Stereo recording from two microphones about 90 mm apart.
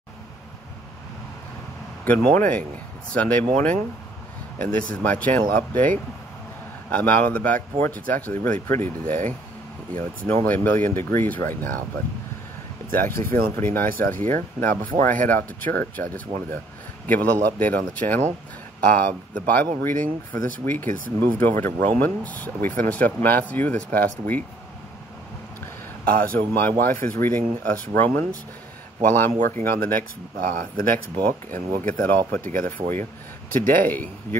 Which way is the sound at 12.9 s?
25° left (ahead or behind).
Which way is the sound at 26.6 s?
25° left (ahead or behind).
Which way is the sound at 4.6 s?
20° left (ahead or behind).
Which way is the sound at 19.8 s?
25° left (ahead or behind).